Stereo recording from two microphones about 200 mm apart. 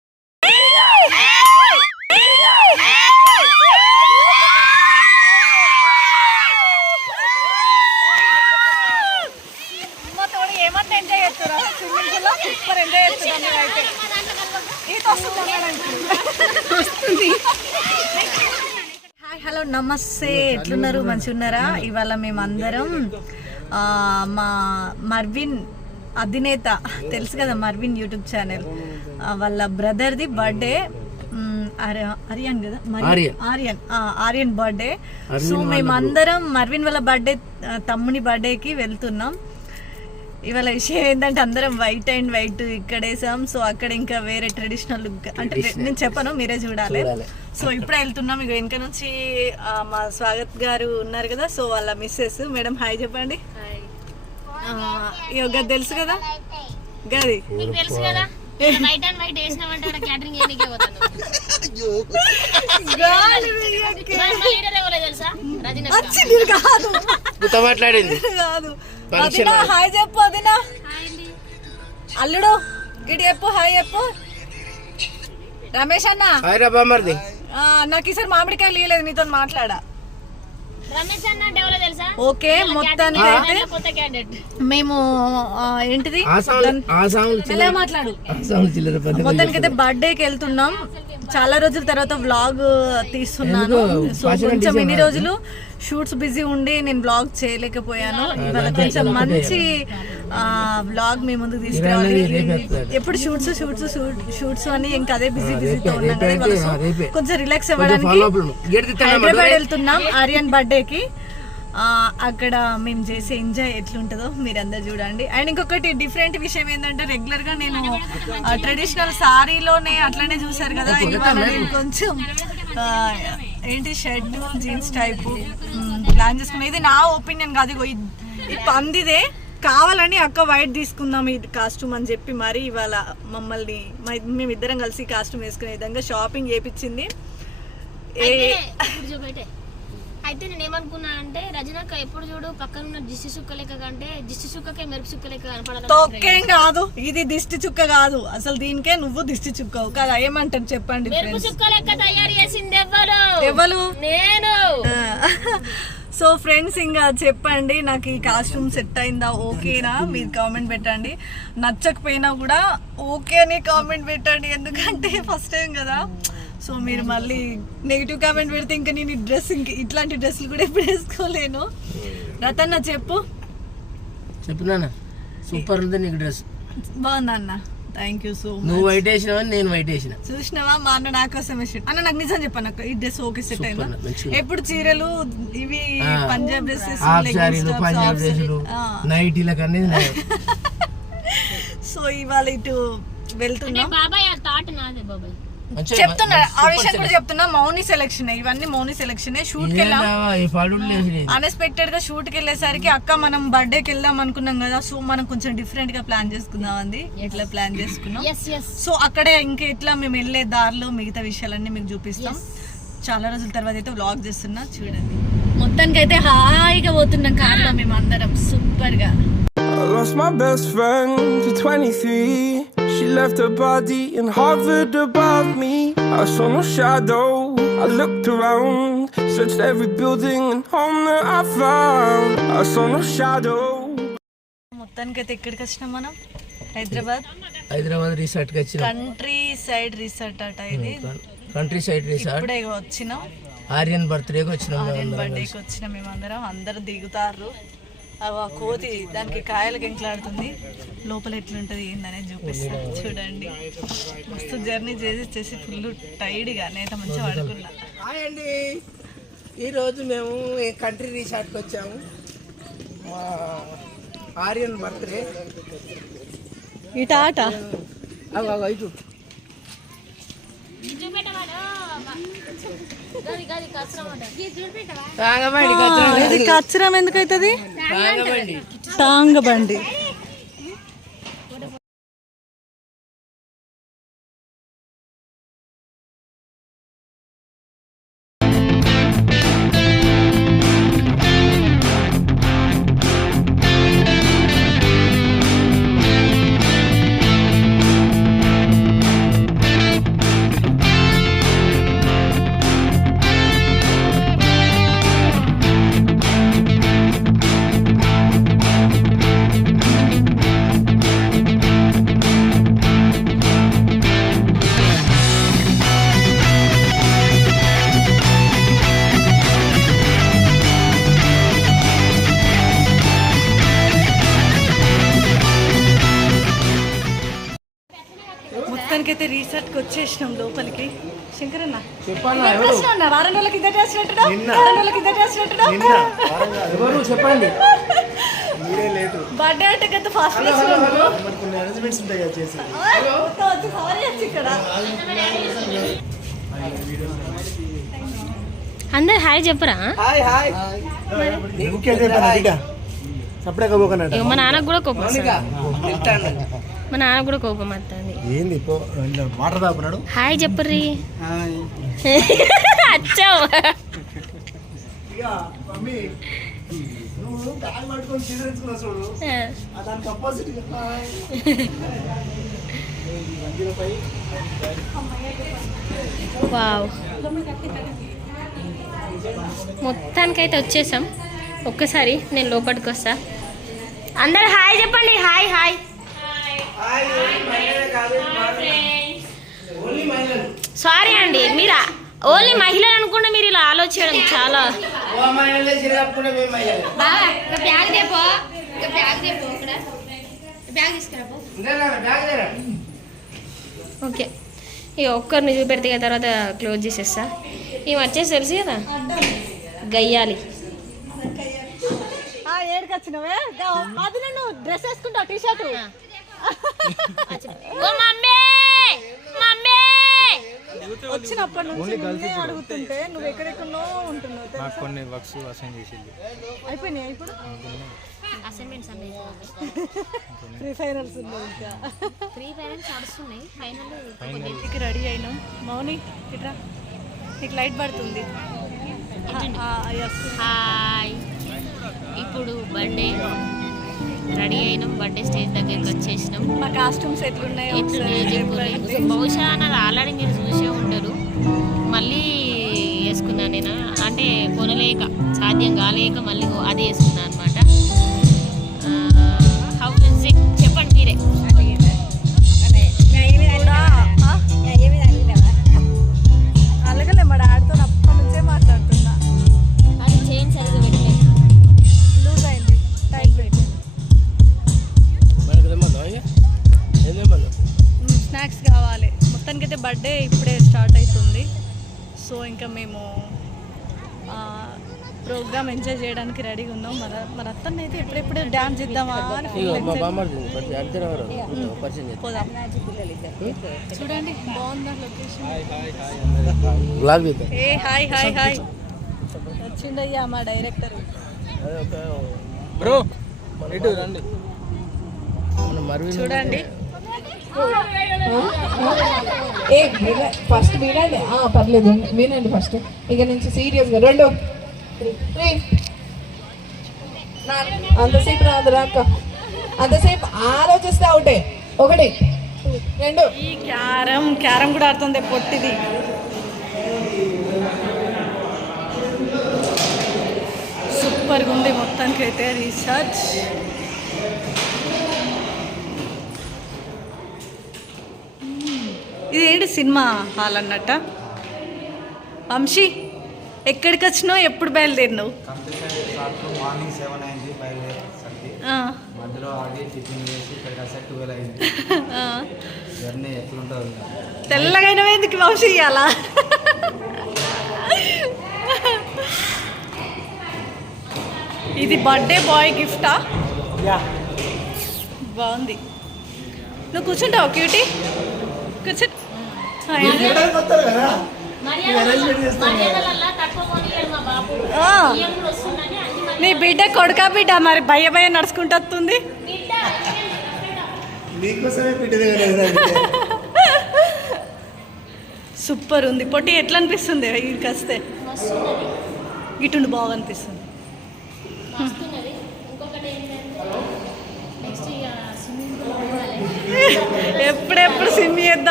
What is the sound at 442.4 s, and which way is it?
Speech, 25° left (ahead or behind).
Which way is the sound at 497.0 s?
30° left (ahead or behind).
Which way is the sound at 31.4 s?
5° left (ahead or behind).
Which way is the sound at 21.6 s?
10° left (ahead or behind).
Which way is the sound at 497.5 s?
15° left (ahead or behind).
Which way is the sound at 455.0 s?
30° left (ahead or behind).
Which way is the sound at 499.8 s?
25° left (ahead or behind).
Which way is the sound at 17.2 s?
25° right (ahead or behind).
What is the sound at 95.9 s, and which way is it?
Speech, centre (ahead or behind).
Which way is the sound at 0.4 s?
10° right (ahead or behind).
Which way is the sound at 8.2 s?
5° left (ahead or behind).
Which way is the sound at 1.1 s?
5° left (ahead or behind).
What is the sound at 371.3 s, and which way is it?
A woman's voice, 25° left (ahead or behind).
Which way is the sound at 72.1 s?
20° left (ahead or behind).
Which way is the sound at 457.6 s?
45° right (ahead or behind).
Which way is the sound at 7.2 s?
15° left (ahead or behind).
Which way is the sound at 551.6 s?
Centre (ahead or behind).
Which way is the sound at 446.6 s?
10° right (ahead or behind).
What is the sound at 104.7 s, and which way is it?
Speech, 5° left (ahead or behind).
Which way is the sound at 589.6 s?
5° right (ahead or behind).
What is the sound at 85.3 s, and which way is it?
Speech, 5° left (ahead or behind).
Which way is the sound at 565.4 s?
5° right (ahead or behind).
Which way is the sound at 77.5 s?
20° left (ahead or behind).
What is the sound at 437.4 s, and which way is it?
Speech, 10° right (ahead or behind).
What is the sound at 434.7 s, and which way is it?
Speech, 10° right (ahead or behind).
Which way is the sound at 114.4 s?
5° left (ahead or behind).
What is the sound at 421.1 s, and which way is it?
A woman's voice, 15° right (ahead or behind).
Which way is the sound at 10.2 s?
10° right (ahead or behind).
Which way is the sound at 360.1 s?
Centre (ahead or behind).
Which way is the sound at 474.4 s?
30° left (ahead or behind).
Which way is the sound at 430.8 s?
15° right (ahead or behind).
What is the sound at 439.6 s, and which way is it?
Speech, 10° right (ahead or behind).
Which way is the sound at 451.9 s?
25° left (ahead or behind).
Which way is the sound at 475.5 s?
25° right (ahead or behind).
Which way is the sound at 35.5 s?
10° left (ahead or behind).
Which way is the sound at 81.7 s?
25° left (ahead or behind).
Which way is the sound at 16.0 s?
10° right (ahead or behind).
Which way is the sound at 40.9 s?
Centre (ahead or behind).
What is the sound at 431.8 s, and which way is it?
Speech, 15° right (ahead or behind).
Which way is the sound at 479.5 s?
Centre (ahead or behind).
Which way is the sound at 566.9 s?
Centre (ahead or behind).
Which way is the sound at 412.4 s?
10° right (ahead or behind).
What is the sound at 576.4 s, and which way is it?
A woman's voice, 5° right (ahead or behind).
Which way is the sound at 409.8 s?
5° right (ahead or behind).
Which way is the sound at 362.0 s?
10° left (ahead or behind).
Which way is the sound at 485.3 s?
Centre (ahead or behind).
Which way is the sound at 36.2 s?
5° left (ahead or behind).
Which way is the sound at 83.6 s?
30° left (ahead or behind).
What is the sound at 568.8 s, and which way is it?
A woman's voice, 5° left (ahead or behind).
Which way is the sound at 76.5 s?
45° right (ahead or behind).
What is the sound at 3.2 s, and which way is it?
Emergency vehicle, centre (ahead or behind).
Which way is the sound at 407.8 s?
5° right (ahead or behind).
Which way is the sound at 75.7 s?
20° left (ahead or behind).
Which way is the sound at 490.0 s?
10° right (ahead or behind).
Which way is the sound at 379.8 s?
15° left (ahead or behind).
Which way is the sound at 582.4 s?
10° right (ahead or behind).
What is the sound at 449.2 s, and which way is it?
Speech, 25° left (ahead or behind).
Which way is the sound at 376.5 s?
15° left (ahead or behind).